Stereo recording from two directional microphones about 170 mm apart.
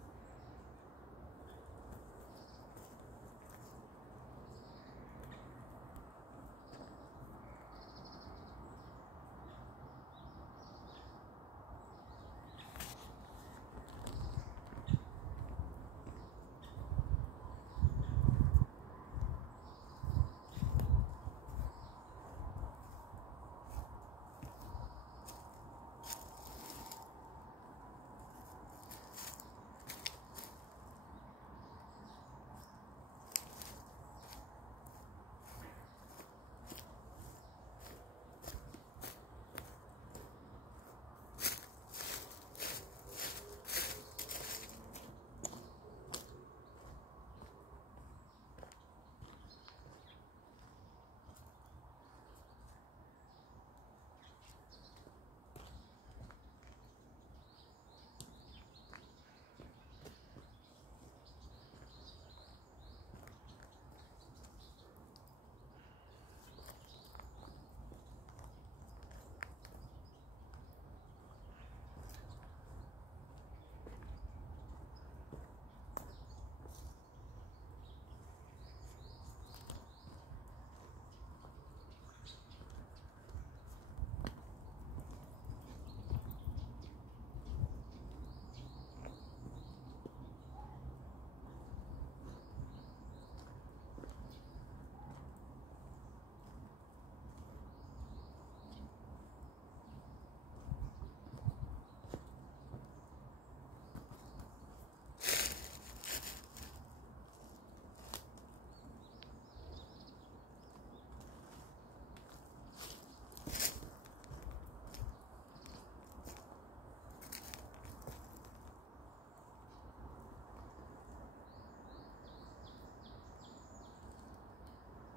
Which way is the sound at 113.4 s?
55° left (ahead or behind).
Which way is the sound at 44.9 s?
35° left (ahead or behind).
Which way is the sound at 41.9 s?
65° left (ahead or behind).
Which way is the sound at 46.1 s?
30° left (ahead or behind).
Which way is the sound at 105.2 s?
65° left (ahead or behind).